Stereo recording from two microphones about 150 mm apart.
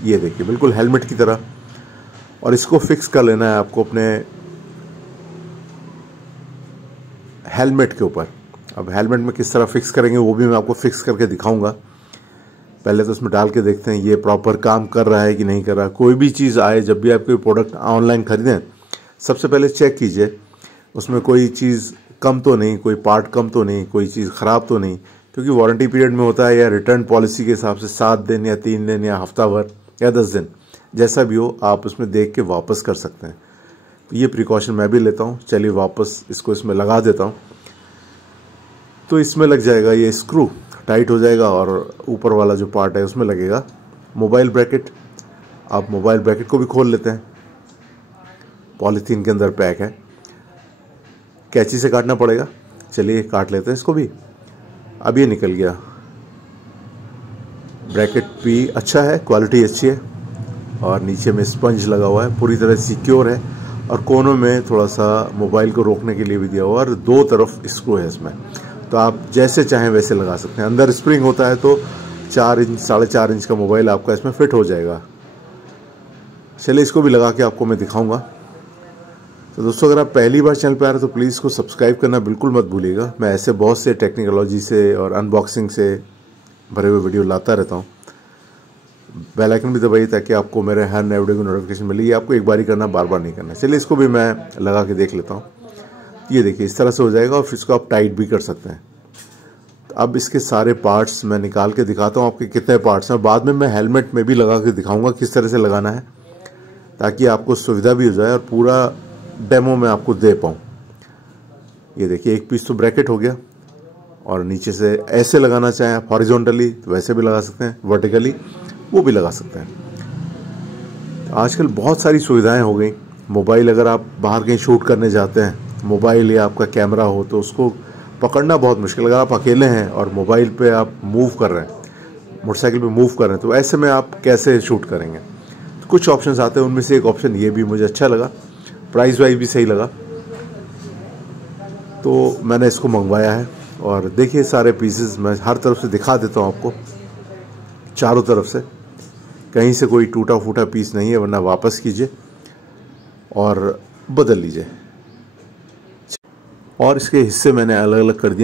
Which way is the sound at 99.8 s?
25° right (ahead or behind).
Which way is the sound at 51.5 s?
15° right (ahead or behind).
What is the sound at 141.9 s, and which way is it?
Speech, 20° right (ahead or behind).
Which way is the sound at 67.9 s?
15° right (ahead or behind).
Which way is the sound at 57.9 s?
20° right (ahead or behind).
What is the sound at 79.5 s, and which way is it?
Speech, 25° right (ahead or behind).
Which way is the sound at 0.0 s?
15° right (ahead or behind).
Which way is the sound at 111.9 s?
15° right (ahead or behind).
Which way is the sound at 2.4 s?
20° right (ahead or behind).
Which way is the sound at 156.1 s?
20° right (ahead or behind).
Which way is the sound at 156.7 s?
45° right (ahead or behind).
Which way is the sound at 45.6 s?
20° right (ahead or behind).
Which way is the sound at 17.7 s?
30° right (ahead or behind).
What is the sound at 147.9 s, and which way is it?
Speech, 15° right (ahead or behind).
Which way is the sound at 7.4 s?
25° right (ahead or behind).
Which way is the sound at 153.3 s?
25° right (ahead or behind).